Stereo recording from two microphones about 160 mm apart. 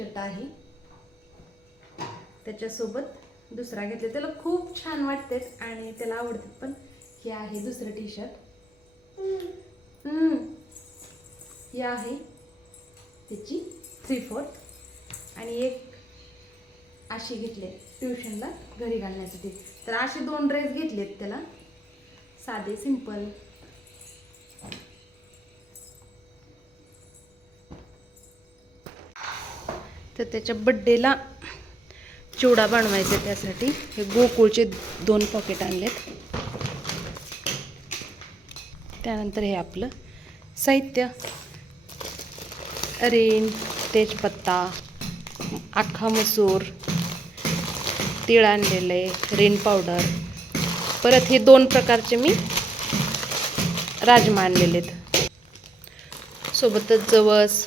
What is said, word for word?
आहे त्याच्यासोबत दुसरा घेतला, त्याला खूप छान वाटते आणि त्याला आवडते पण. हे आहे दुसरं टी शर्ट. हम्म हे आहे त्याची थ्री फोर्थ आणि एक अशी घेतले ट्युशनला घरी घालण्यासाठी. तर असे दोन ड्रेस घेतलेत त्याला, साधे सिंपल. तर त्याच्या बड्डेला चिवडा बनवायचा, त्यासाठी हे गोकुळचे दोन पॉकेट आणलेत. त्यानंतर हे आपलं साहित्य, रेन, तेजपत्ता, अख्खा मसूर, तीळ आणलेले, रेन पावडर. परत हे दोन प्रकारचे मी राजमा आणलेले आहेत. सोबतच जवस,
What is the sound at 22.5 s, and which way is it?
A woman's voice, 15° left (ahead or behind).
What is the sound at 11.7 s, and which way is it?
A woman's voice, 20° left (ahead or behind).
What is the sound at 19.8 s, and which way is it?
A woman's voice, 15° left (ahead or behind).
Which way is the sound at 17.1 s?
20° left (ahead or behind).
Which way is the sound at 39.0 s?
Centre (ahead or behind).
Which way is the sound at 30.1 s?
20° left (ahead or behind).